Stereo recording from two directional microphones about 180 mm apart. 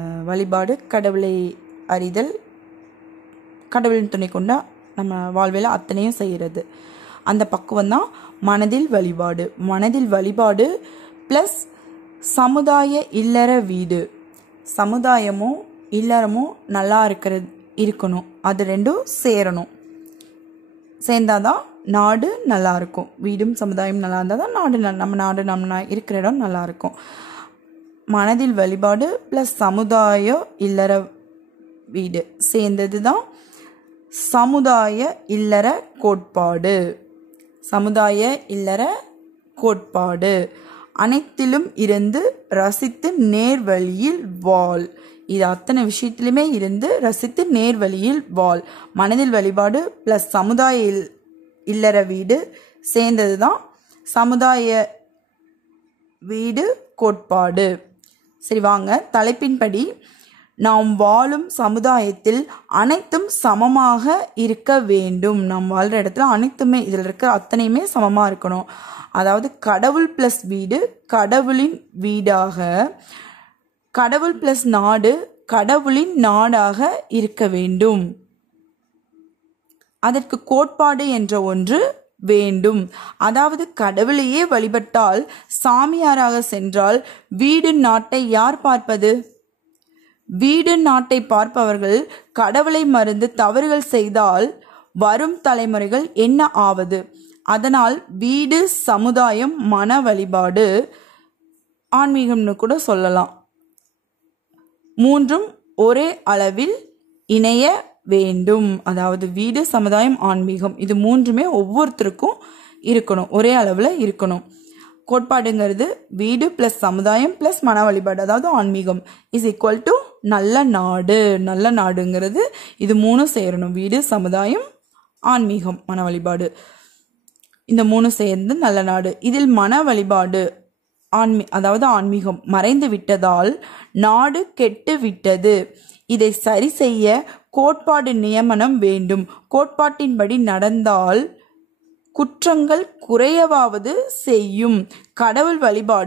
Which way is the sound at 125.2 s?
30° right (ahead or behind).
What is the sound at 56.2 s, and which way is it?
A woman's voice, 20° right (ahead or behind).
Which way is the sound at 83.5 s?
25° right (ahead or behind).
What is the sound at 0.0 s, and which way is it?
Speech, 20° right (ahead or behind).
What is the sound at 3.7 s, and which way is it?
A woman's voice, 25° right (ahead or behind).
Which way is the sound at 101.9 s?
30° right (ahead or behind).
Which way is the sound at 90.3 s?
25° right (ahead or behind).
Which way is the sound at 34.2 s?
20° right (ahead or behind).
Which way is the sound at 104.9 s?
30° right (ahead or behind).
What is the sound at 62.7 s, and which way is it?
A woman's voice, 20° right (ahead or behind).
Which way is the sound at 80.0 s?
30° right (ahead or behind).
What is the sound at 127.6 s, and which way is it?
Speech, 30° right (ahead or behind).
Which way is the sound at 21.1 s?
20° right (ahead or behind).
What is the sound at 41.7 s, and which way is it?
A woman's voice, 20° right (ahead or behind).